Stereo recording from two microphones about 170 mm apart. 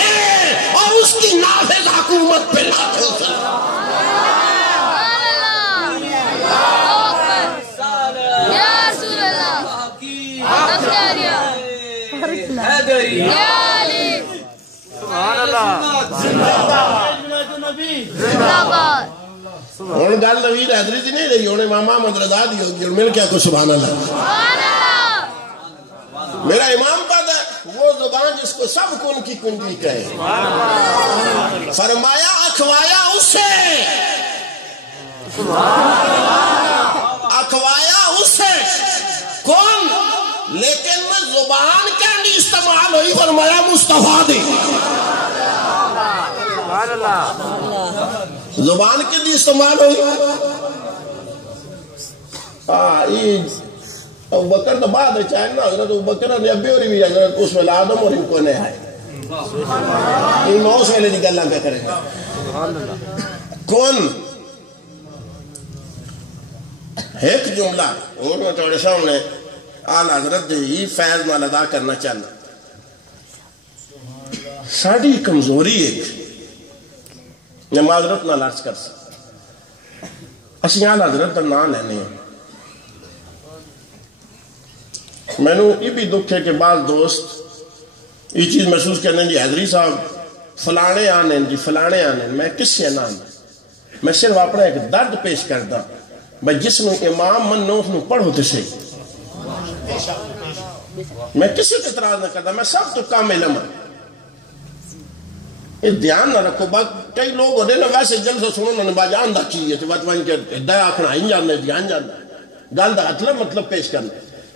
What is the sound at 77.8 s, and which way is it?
A man's voice, 35° left (ahead or behind).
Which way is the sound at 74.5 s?
50° left (ahead or behind).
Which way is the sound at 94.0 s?
40° left (ahead or behind).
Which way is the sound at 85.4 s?
35° left (ahead or behind).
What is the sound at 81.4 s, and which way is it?
A man's voice, 40° left (ahead or behind).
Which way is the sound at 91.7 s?
45° left (ahead or behind).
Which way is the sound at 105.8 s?
50° left (ahead or behind).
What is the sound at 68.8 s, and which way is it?
A man's voice, 45° left (ahead or behind).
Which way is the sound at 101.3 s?
40° left (ahead or behind).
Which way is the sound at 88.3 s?
40° left (ahead or behind).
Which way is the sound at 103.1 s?
40° left (ahead or behind).